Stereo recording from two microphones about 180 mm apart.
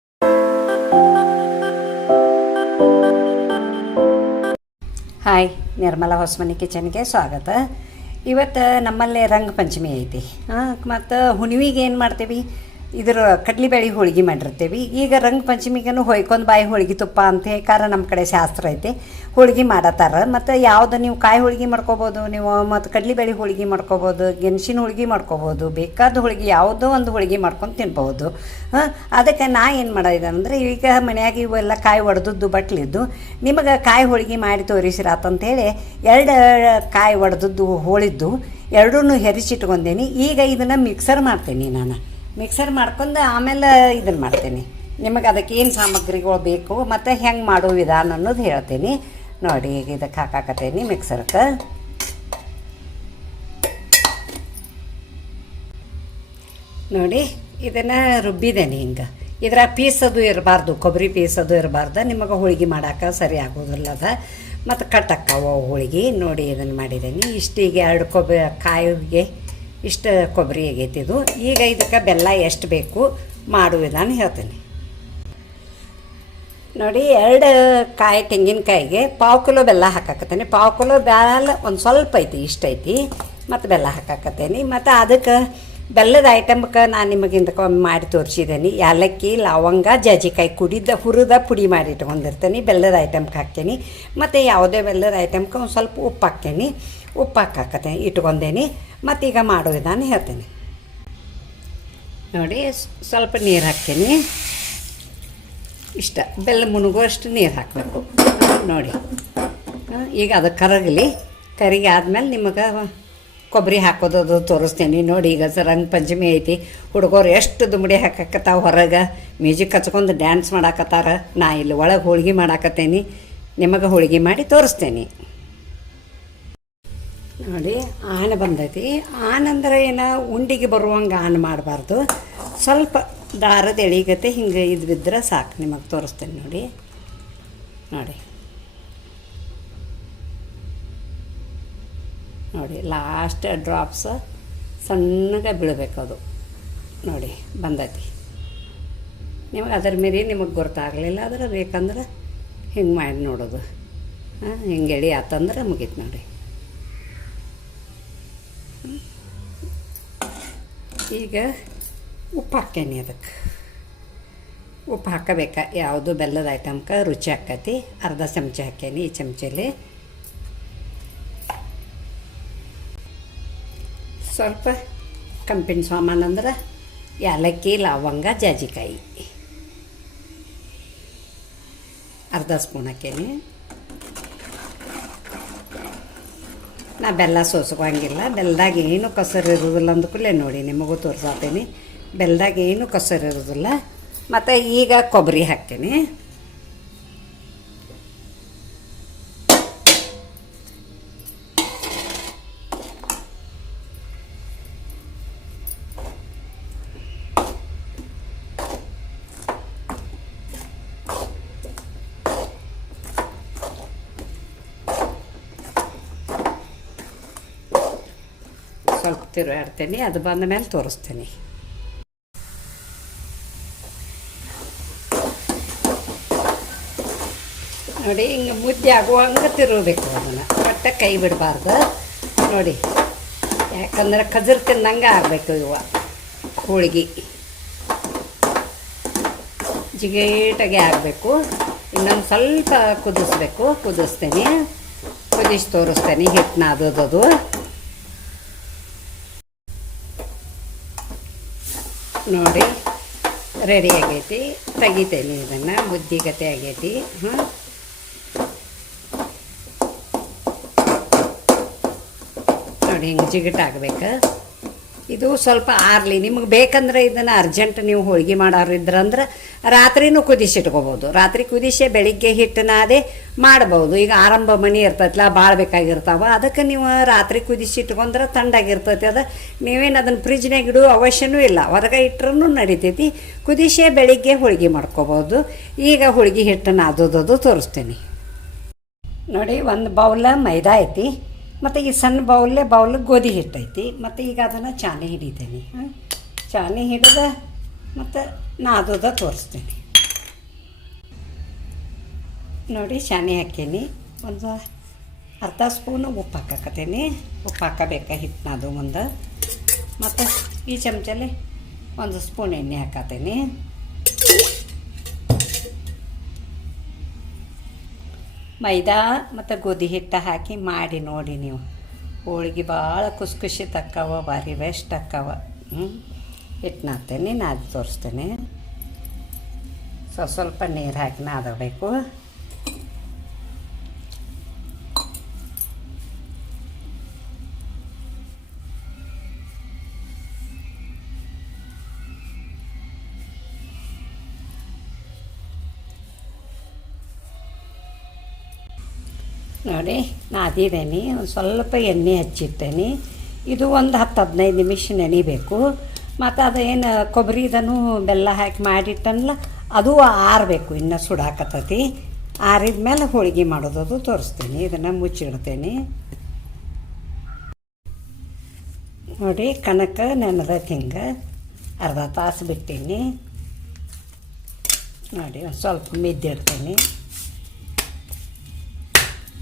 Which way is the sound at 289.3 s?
30° left (ahead or behind).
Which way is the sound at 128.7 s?
55° left (ahead or behind).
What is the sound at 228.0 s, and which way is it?
Speech, 45° left (ahead or behind).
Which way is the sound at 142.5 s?
35° left (ahead or behind).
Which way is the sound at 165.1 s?
50° left (ahead or behind).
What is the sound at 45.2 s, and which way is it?
Speech, 30° left (ahead or behind).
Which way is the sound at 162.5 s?
40° left (ahead or behind).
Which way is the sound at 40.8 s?
20° left (ahead or behind).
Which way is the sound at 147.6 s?
35° left (ahead or behind).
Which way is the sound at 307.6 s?
40° left (ahead or behind).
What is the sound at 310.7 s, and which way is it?
A woman's voice, 45° left (ahead or behind).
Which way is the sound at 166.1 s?
45° left (ahead or behind).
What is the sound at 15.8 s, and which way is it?
Speech, 20° left (ahead or behind).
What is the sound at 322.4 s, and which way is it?
Speech, 35° left (ahead or behind).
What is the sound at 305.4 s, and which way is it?
A woman's voice, 40° left (ahead or behind).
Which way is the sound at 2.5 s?
Centre (ahead or behind).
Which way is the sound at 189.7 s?
55° left (ahead or behind).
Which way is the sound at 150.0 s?
55° left (ahead or behind).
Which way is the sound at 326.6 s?
35° left (ahead or behind).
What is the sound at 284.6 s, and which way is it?
A woman's voice, 45° left (ahead or behind).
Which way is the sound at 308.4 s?
40° left (ahead or behind).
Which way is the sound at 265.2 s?
55° left (ahead or behind).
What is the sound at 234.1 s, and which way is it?
Speech, 45° left (ahead or behind).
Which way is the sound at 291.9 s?
35° left (ahead or behind).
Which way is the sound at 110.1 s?
45° left (ahead or behind).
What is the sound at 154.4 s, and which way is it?
A woman's voice, 45° left (ahead or behind).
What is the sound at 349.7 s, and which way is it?
A woman's voice, 35° left (ahead or behind).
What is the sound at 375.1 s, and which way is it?
A woman's voice, 30° left (ahead or behind).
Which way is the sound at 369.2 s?
30° left (ahead or behind).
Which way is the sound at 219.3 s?
50° left (ahead or behind).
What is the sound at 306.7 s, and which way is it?
A woman's voice, 50° left (ahead or behind).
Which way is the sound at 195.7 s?
60° left (ahead or behind).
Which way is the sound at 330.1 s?
20° left (ahead or behind).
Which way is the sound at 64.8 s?
45° left (ahead or behind).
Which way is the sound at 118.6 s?
45° left (ahead or behind).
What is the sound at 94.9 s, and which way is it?
A woman's voice, 30° left (ahead or behind).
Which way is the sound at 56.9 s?
45° left (ahead or behind).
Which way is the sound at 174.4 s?
60° left (ahead or behind).